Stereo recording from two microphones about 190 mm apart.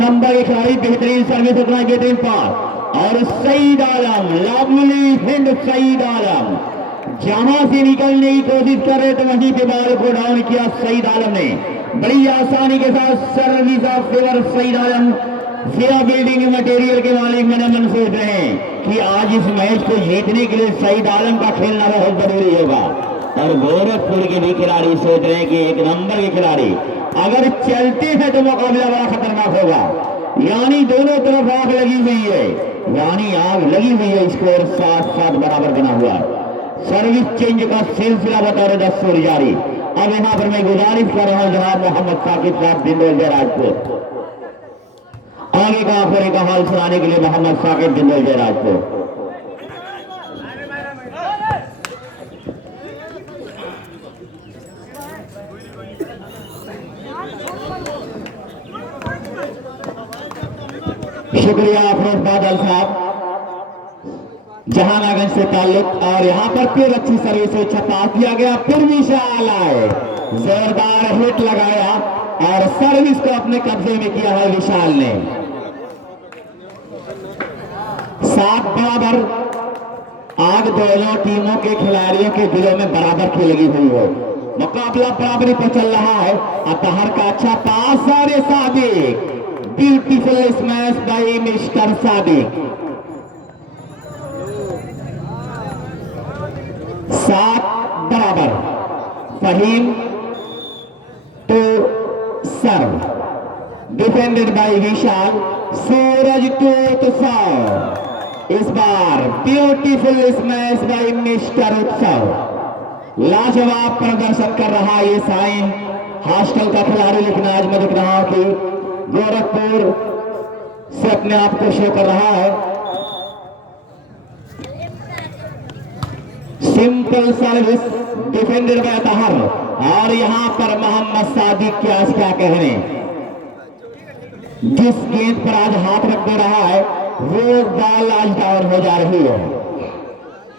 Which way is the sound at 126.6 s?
45° right (ahead or behind).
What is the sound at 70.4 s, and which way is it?
A man's voice, 45° right (ahead or behind).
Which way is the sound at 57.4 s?
35° left (ahead or behind).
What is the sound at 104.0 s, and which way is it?
A man's voice, 45° right (ahead or behind).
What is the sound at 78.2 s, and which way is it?
A man's voice, 45° right (ahead or behind).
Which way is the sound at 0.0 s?
45° right (ahead or behind).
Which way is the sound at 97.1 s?
45° right (ahead or behind).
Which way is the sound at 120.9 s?
45° right (ahead or behind).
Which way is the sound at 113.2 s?
45° right (ahead or behind).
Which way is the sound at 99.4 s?
45° right (ahead or behind).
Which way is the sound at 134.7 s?
45° right (ahead or behind).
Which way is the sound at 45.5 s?
45° right (ahead or behind).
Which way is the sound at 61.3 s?
45° right (ahead or behind).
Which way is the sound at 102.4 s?
45° right (ahead or behind).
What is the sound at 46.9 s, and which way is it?
A man's voice, 45° right (ahead or behind).